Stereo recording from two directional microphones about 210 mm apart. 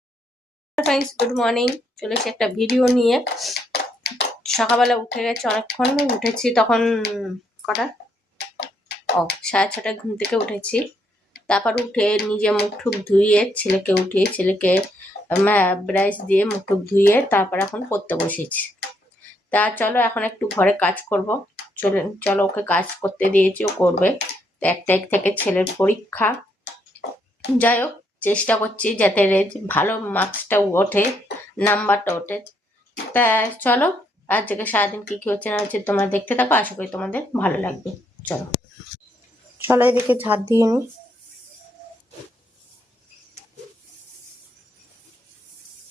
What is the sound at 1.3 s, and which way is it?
Speech, centre (ahead or behind).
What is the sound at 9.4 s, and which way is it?
Speech, 5° left (ahead or behind).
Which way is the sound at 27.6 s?
10° left (ahead or behind).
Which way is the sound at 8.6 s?
50° left (ahead or behind).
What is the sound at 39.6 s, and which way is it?
Speech, 10° right (ahead or behind).